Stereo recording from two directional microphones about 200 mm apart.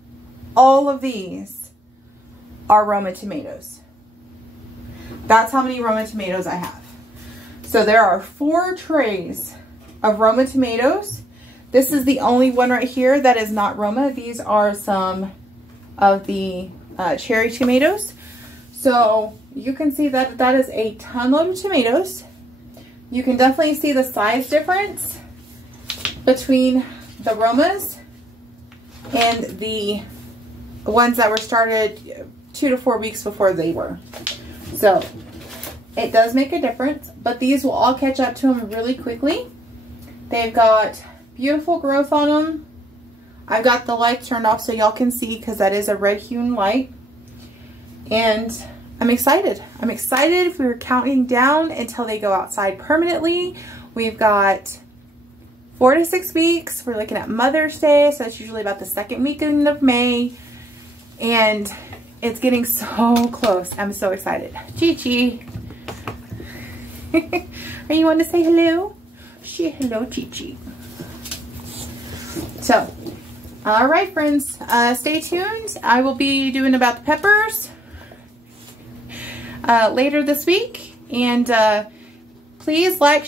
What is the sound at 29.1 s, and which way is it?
A woman's voice, 20° right (ahead or behind).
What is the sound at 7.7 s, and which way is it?
A woman's voice, 10° right (ahead or behind).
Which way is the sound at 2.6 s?
10° right (ahead or behind).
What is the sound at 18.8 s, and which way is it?
A woman's voice, 15° right (ahead or behind).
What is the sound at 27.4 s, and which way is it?
A woman's voice, 15° right (ahead or behind).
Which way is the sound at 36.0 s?
10° right (ahead or behind).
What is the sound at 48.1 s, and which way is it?
A woman's voice, 15° right (ahead or behind).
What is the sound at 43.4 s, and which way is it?
A woman's voice, 20° right (ahead or behind).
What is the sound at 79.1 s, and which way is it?
Speech, 5° right (ahead or behind).